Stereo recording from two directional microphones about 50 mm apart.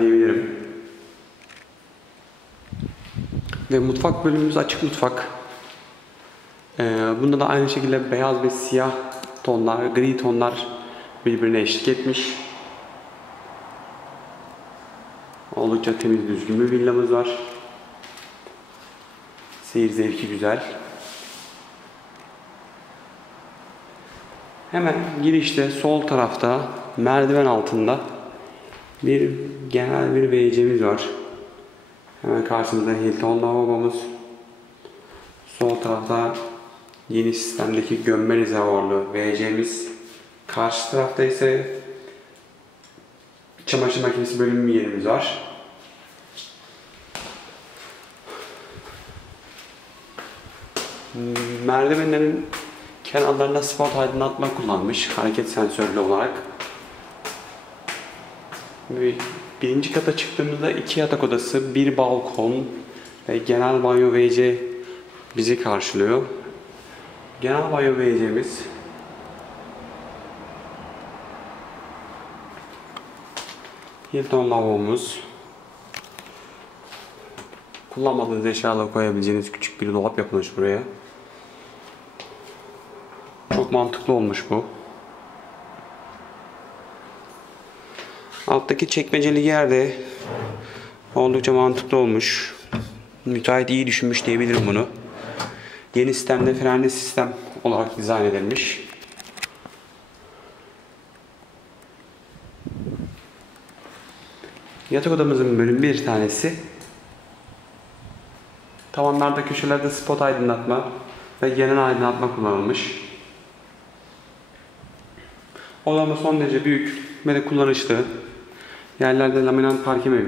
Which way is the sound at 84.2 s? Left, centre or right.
Centre.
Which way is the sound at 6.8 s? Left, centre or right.
Centre.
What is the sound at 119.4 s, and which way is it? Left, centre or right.
A man's voice, centre.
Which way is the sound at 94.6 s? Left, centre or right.
Centre.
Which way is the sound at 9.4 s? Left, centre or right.
Right.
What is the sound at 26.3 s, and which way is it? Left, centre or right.
A man's voice, centre.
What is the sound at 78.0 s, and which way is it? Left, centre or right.
Speech, left.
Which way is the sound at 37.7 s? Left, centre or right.
Right.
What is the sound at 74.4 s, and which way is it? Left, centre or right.
Speech, centre.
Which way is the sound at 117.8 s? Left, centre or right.
Right.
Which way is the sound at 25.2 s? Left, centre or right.
Right.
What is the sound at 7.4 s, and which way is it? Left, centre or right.
A man's voice, right.